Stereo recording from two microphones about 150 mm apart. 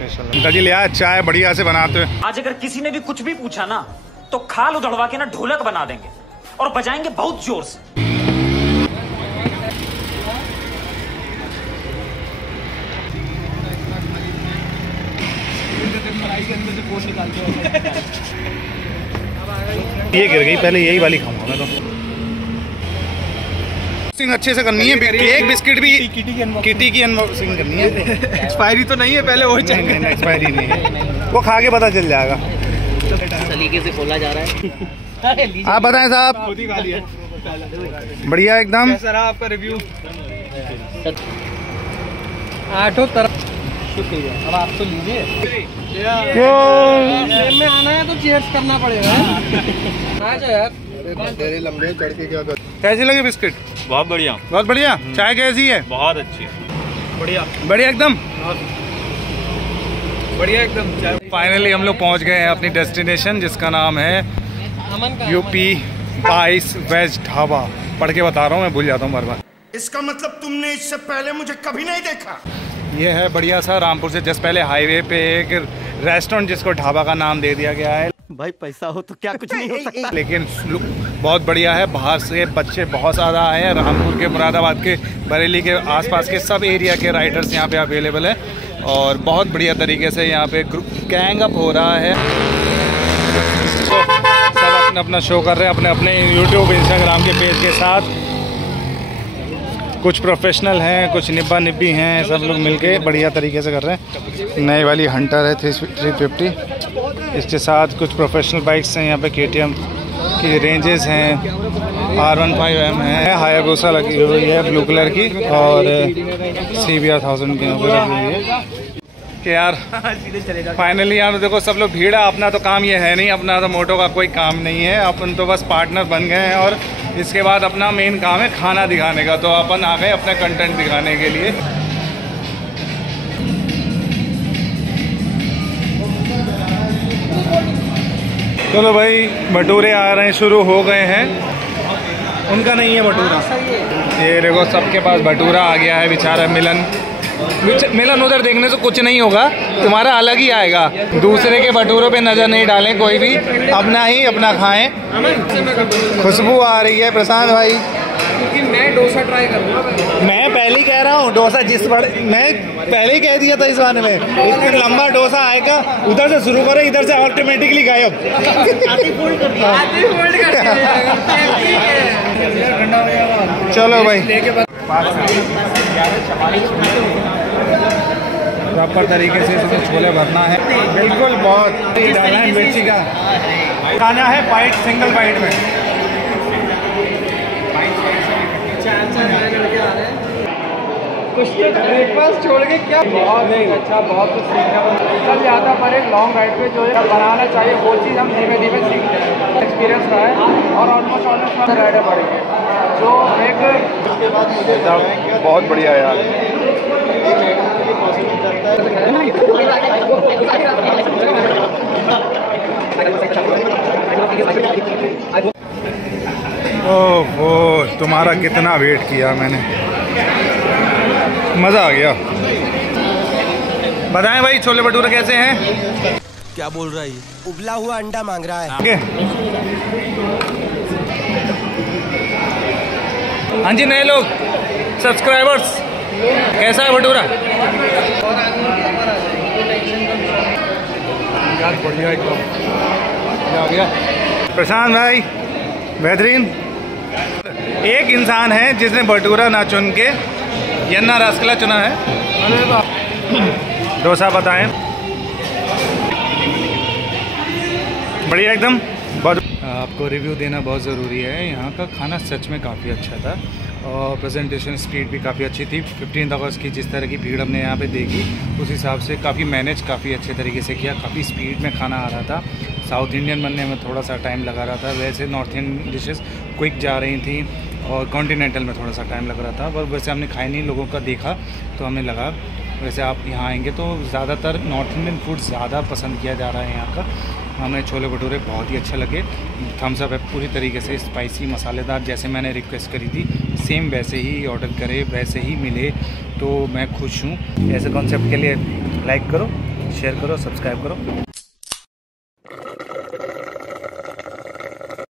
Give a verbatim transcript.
Uncle जी ले आया चाय बढ़िया से बनाते हैं। आज अगर किसी ने भी कुछ भी पूछा ना तो खाल उधड़वा के ना ढोलक बना देंगे और बजाएंगे बहुत जोर से। ये गिर गई, पहले यही वाली खाऊंगा मैं तो। सिंग अच्छे से करनी है, एक बिस्किट भी किटी की अनबॉक्सिंग करनी है। एक्सपायरी तो नहीं है, पहले वो चाहिए। एक्सपायरी नहीं है, वो खा के पता चल जाएगा। सलीके से खोला जा रहा है। आप बताएं साहब। बढ़िया एकदम। सर आपका रिव्यू। आठों तरफ शुक्रिया। अब आप तो लीजिए। में आना है तो चीयर्स करना पड़ेगा। आ जाओ यार। तेरे लंबे चढ़ के क्या कर। कैसी लगी बिस्किट? बहुत बढ़िया, बहुत बढ़िया। चाय कैसी है? बहुत अच्छी है। बढ़िया बढ़िया एकदम बढ़िया एकदम। फाइनली हम लोग पहुंच गए हैं अपनी डेस्टिनेशन, जिसका नाम है यूपी बाईस वेज ढाबा। पढ़ के बता रहा हूँ, मैं भूल जाता हूँ बार बार। इसका मतलब तुमने इससे पहले मुझे कभी नहीं देखा। ये है बढ़िया सा रामपुर से जस्ट पहले हाईवे पे एक रेस्टोरेंट, जिसको ढाबा का नाम दे दिया गया है। भाई पैसा हो तो क्या कुछ नहीं हो सकता। लेकिन बहुत बढ़िया है। बाहर से बच्चे बहुत ज़्यादा आए हैं। रामपुर के, मुरादाबाद के, बरेली के आसपास के सब एरिया के राइडर्स यहाँ पे अवेलेबल है और बहुत बढ़िया तरीके से यहाँ पे ग्रुप गैंग अप हो रहा है। तो सब अपना अपना शो कर रहे हैं अपने अपने यूट्यूब इंस्टाग्राम के पेज के साथ। कुछ प्रोफेशनल हैं, कुछ निब्बा निब्बी हैं, सब लोग मिलके बढ़िया तरीके से कर रहे हैं। नई वाली हंटर है थ्री थ्री फिफ्टी, इसके साथ कुछ प्रोफेशनल बाइक्स हैं। यहाँ पे के टी एम की रेंजेस हैं, आर वन फाइव एम है, हायाबुसा लगी हुई है ब्लू कलर की, और सी बी आर थाउजेंड की लगी हुई है। कि यार फाइनली यहाँ देखो सब लोग भीड़ है। अपना तो काम ये है नहीं, अपना तो मोटो का कोई काम नहीं है। अपन तो बस पार्टनर बन गए हैं और इसके बाद अपना मेन काम है खाना दिखाने का। तो अपन आ गए अपना कंटेंट दिखाने के लिए। चलो भाई, भटूरे आ रहे हैं, शुरू हो गए हैं। उनका नहीं है भटूरा। ये देखो सबके पास भटूरा आ गया है। बेचारा मिलन मिलन उधर देखने से कुछ नहीं होगा, तुम्हारा अलग ही आएगा। दूसरे के भटूरों पे नज़र नहीं डालें कोई भी, अपना ही अपना खाएं। खुशबू आ रही है प्रशांत भाई। क्योंकि मैं डोसा ट्राई करूँगा। मैं पहले ही कह रहा हूँ डोसा जिस बड़े, मैं पहले ही कह दिया था इस बारे में इतना लंबा डोसा आएगा, उधर से शुरू करो इधर से ऑटोमेटिकली गायब। चलो भाई प्रॉपर तरीके से इसमें छोले भरना है, बिल्कुल बहुत डालना है मिर्ची का, खाना है बाइट सिंगल बाइट में। कुछ तो ब्रेकफास्ट छोड़ के क्या बहुत ही अच्छा, बहुत कुछ सीखना चल जाता पर एक लॉन्ग राइड पे जो है बनाना चाहिए वो चीज़ हम धीमे धीमे सीखते हैं। एक्सपीरियंस रहा है और ऑलमोस्ट ऑलमोस्ट राइडर बढ़ गए जो एक उसके बाद मुझे बहुत बढ़िया यार ओहो तुम्हारा कितना वेट किया मैंने, मज़ा आ गया। बताएं भाई छोले भटूरे कैसे हैं? क्या बोल रहा है? उबला हुआ अंडा मांग रहा है। हाँ जी नए लोग सब्सक्राइबर्स कैसा है भटूरा? बढ़िया एकदम आ गया। प्रशांत भाई बेहतरीन। एक इंसान है जिसने भटूरा ना चुन के यन्ना रसगुल्ला चुना है। डोसा बताएं। बढ़िया एकदम। बहुत आपको रिव्यू देना बहुत ज़रूरी है। यहाँ का खाना सच में काफ़ी अच्छा था और प्रेजेंटेशन स्पीड भी काफ़ी अच्छी थी। फिफ्टीन अगस्त की जिस तरह की भीड़ हमने यहाँ पे देखी उस हिसाब से काफ़ी मैनेज काफ़ी अच्छे तरीके से किया, काफ़ी स्पीड में खाना आ रहा था। साउथ इंडियन बनने में थोड़ा सा टाइम लगा रहा था, वैसे नॉर्थ इंडियन डिशेस क्विक जा रही थी और कॉन्टिनेंटल में थोड़ा सा टाइम लग रहा था। पर वैसे हमने खाई नहीं, लोगों का देखा तो हमें लगा वैसे आप यहाँ आएंगे तो ज़्यादातर नॉर्थ इंडियन फूड ज़्यादा पसंद किया जा रहा है यहाँ का। हमें छोले भटूरे बहुत ही अच्छे लगे। थम्स अप है पूरी तरीके से स्पाइसी मसालेदार, जैसे मैंने रिक्वेस्ट करी थी सेम वैसे ही ऑर्डर करे, वैसे ही मिले, तो मैं खुश हूँ। ऐसे कॉन्सेप्ट के लिए लाइक करो, शेयर करो, सब्सक्राइब करो।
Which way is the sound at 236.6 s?
10° left (ahead or behind).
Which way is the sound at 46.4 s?
10° left (ahead or behind).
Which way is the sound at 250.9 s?
5° left (ahead or behind).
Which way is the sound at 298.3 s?
10° left (ahead or behind).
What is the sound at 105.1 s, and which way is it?
Speech, 5° left (ahead or behind).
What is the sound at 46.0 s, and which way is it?
Speech, 15° right (ahead or behind).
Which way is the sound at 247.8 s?
10° left (ahead or behind).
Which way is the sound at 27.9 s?
50° left (ahead or behind).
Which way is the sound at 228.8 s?
15° left (ahead or behind).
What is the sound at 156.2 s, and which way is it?
A man's voice, 25° left (ahead or behind).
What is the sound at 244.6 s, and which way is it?
Speech, 15° left (ahead or behind).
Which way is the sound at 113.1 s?
20° left (ahead or behind).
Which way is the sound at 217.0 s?
10° left (ahead or behind).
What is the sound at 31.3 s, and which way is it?
Speech, 10° left (ahead or behind).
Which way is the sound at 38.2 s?
15° left (ahead or behind).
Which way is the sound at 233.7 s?
Centre (ahead or behind).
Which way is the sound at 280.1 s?
5° left (ahead or behind).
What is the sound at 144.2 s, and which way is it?
Speech, 15° left (ahead or behind).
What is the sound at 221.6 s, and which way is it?
Speech, 15° left (ahead or behind).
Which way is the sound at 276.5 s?
5° left (ahead or behind).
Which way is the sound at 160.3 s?
40° left (ahead or behind).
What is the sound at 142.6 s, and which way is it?
A man's voice, 15° right (ahead or behind).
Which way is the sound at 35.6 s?
25° left (ahead or behind).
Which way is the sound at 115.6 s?
40° left (ahead or behind).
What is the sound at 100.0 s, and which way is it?
Speech, 25° left (ahead or behind).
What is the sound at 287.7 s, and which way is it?
Speech, 10° left (ahead or behind).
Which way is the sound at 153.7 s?
20° left (ahead or behind).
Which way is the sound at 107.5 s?
20° left (ahead or behind).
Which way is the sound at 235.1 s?
10° left (ahead or behind).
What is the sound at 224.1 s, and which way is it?
Speech, 15° left (ahead or behind).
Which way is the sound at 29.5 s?
45° left (ahead or behind).